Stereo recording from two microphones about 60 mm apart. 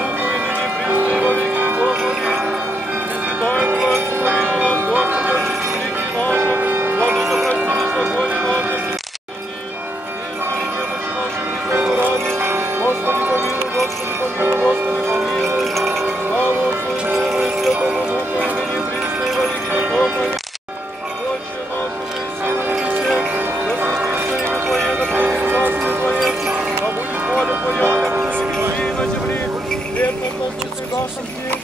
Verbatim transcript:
Отец,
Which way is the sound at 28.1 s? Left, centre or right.
Right.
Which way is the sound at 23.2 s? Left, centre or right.
Right.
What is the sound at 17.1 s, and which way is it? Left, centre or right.
Music, centre.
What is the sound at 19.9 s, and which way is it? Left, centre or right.
Music, centre.